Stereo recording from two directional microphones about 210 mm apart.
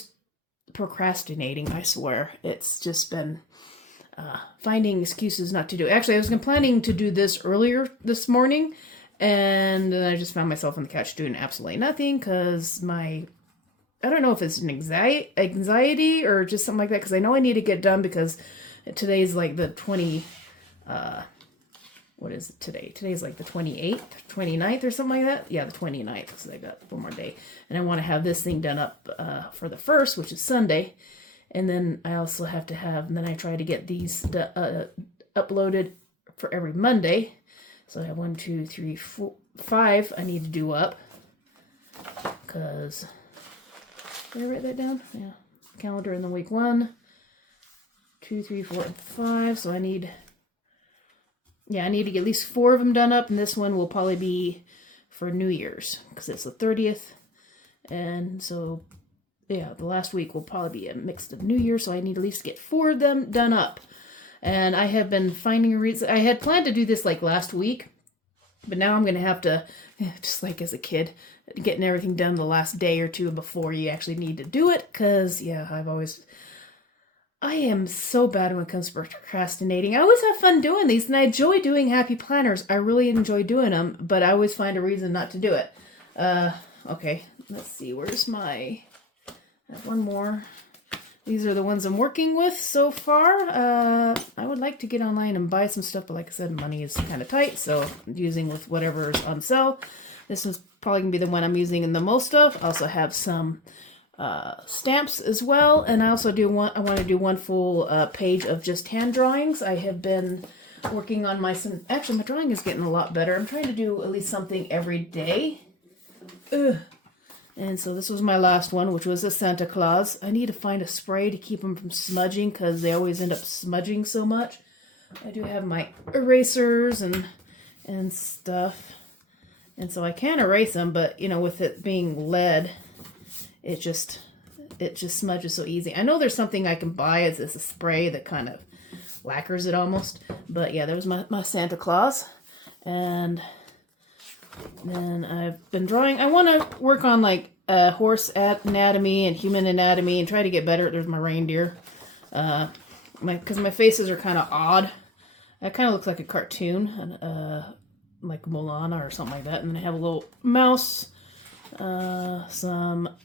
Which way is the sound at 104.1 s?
25° left (ahead or behind).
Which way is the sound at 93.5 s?
40° left (ahead or behind).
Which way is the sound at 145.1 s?
30° left (ahead or behind).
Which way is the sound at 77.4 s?
40° left (ahead or behind).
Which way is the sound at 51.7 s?
40° left (ahead or behind).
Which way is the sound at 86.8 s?
40° left (ahead or behind).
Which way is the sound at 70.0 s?
45° left (ahead or behind).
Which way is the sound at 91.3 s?
35° left (ahead or behind).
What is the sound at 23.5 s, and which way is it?
Speech, 40° left (ahead or behind).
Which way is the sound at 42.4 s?
40° left (ahead or behind).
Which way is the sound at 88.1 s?
45° left (ahead or behind).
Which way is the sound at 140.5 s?
40° left (ahead or behind).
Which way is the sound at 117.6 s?
35° left (ahead or behind).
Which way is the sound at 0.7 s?
40° left (ahead or behind).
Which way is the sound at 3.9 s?
45° left (ahead or behind).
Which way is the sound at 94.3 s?
40° left (ahead or behind).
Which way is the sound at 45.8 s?
40° left (ahead or behind).